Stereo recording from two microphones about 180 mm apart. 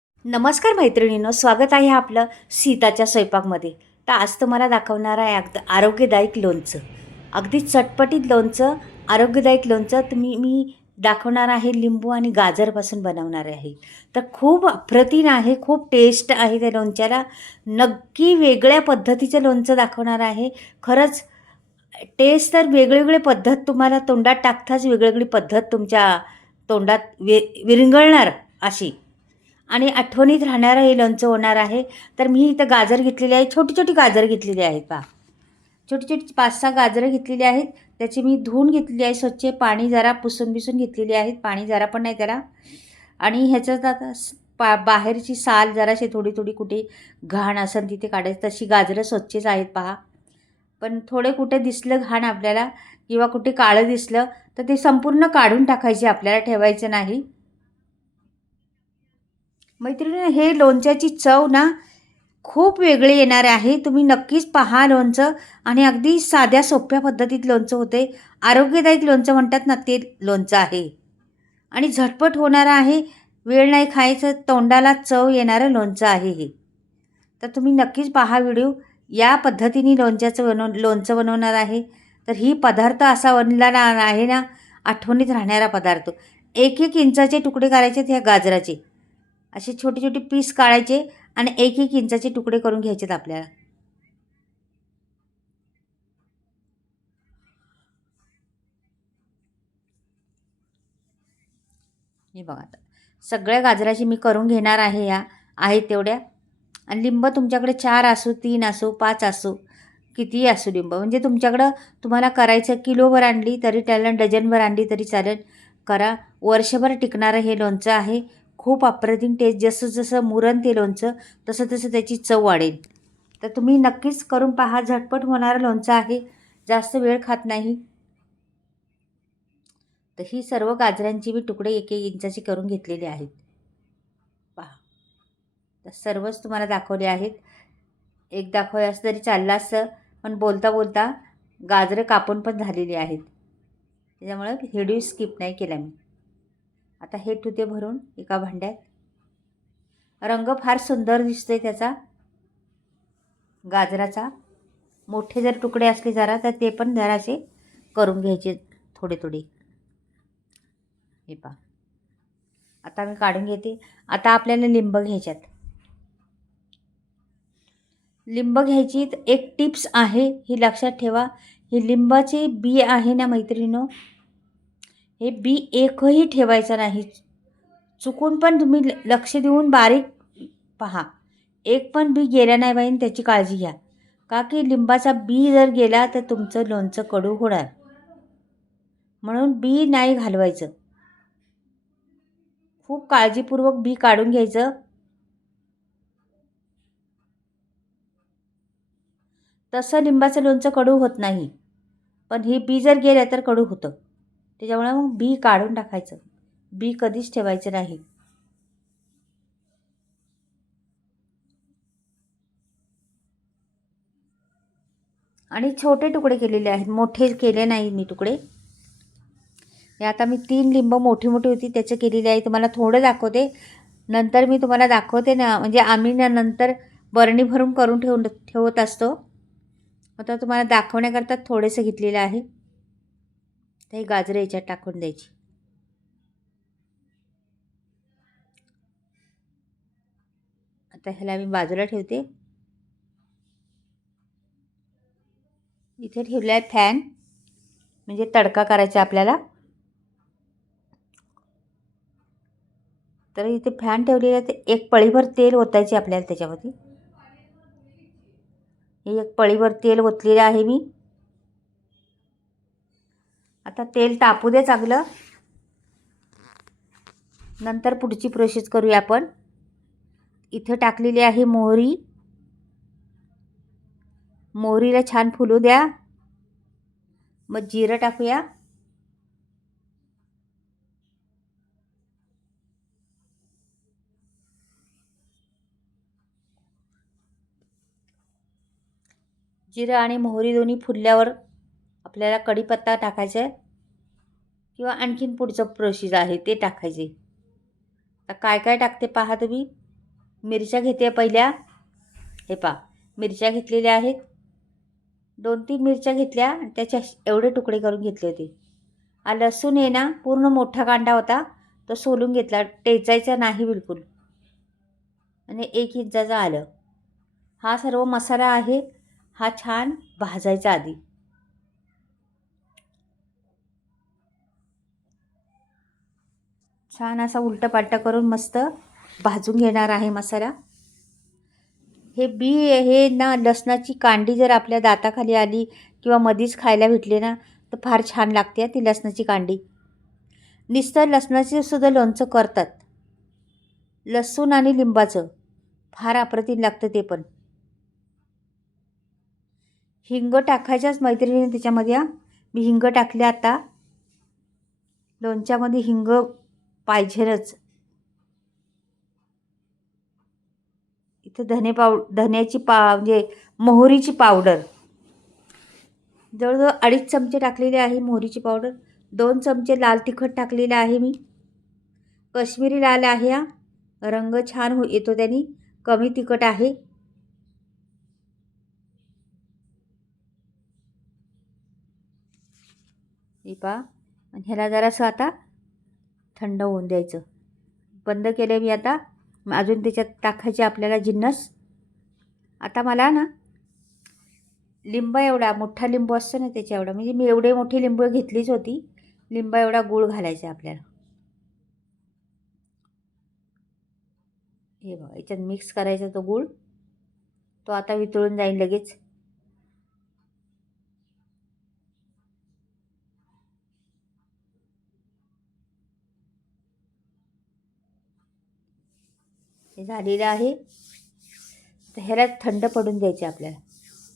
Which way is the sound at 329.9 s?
5° left (ahead or behind).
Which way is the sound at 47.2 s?
Centre (ahead or behind).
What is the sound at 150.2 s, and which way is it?
Speech, 10° left (ahead or behind).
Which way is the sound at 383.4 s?
5° left (ahead or behind).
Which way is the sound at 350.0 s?
5° left (ahead or behind).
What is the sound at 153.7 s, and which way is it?
A woman's voice, 15° left (ahead or behind).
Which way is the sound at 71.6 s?
5° left (ahead or behind).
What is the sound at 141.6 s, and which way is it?
Speech, 10° left (ahead or behind).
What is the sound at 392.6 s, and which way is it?
A woman's voice, 10° left (ahead or behind).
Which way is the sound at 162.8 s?
5° left (ahead or behind).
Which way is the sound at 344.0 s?
Centre (ahead or behind).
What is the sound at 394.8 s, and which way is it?
A woman's voice, 10° left (ahead or behind).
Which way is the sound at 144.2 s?
10° left (ahead or behind).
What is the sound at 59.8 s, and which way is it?
A woman's voice, centre (ahead or behind).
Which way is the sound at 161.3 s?
5° left (ahead or behind).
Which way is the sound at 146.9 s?
10° left (ahead or behind).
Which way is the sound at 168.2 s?
Centre (ahead or behind).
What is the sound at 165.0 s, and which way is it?
Speech, 5° left (ahead or behind).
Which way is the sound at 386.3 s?
5° left (ahead or behind).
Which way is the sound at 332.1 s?
Centre (ahead or behind).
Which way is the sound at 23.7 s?
10° left (ahead or behind).